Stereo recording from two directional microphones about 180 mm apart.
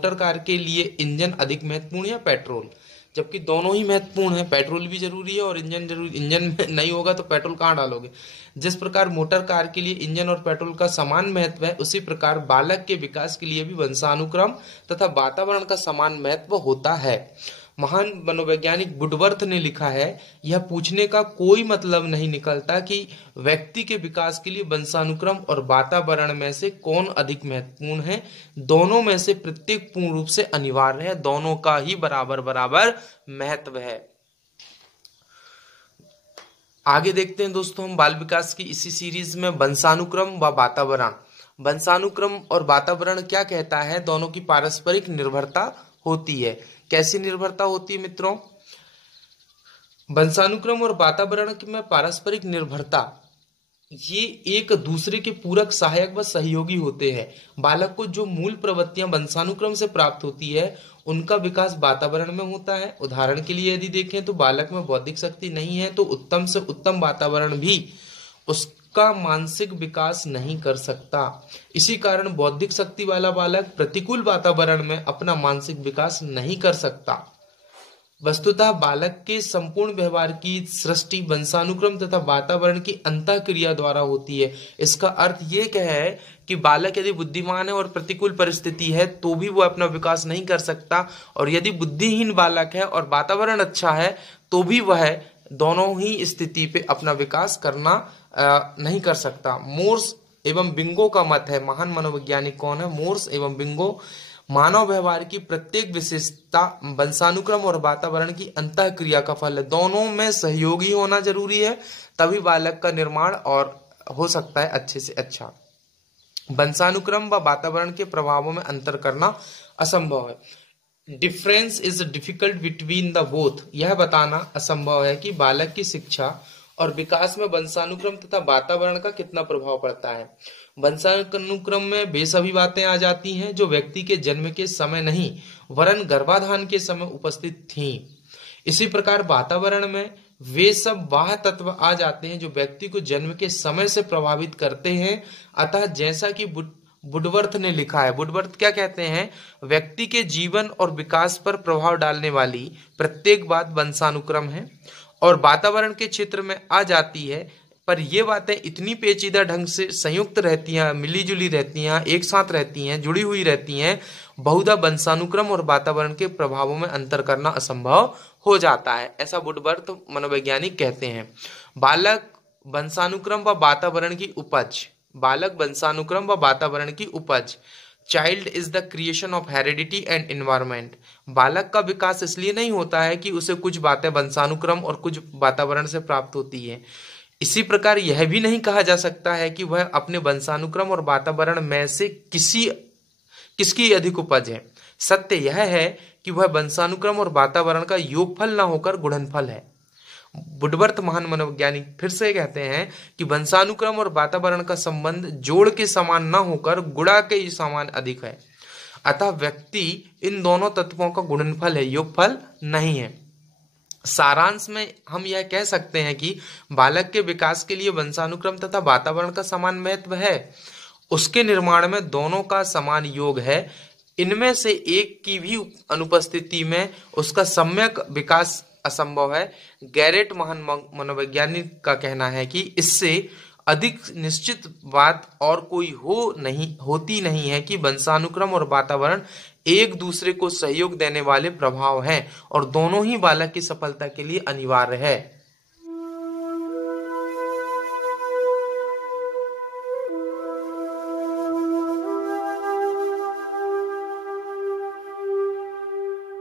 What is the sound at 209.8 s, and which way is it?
Speech, centre (ahead or behind).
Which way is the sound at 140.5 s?
40° left (ahead or behind).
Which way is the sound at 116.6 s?
15° left (ahead or behind).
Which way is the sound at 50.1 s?
35° left (ahead or behind).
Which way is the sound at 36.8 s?
5° left (ahead or behind).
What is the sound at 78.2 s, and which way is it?
A man's voice, 35° left (ahead or behind).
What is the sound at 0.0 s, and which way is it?
Speech, 35° left (ahead or behind).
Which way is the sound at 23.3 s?
40° left (ahead or behind).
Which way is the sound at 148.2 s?
Centre (ahead or behind).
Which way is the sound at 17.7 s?
40° left (ahead or behind).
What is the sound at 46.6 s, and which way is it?
Speech, 20° left (ahead or behind).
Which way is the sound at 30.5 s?
20° left (ahead or behind).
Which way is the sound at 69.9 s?
35° left (ahead or behind).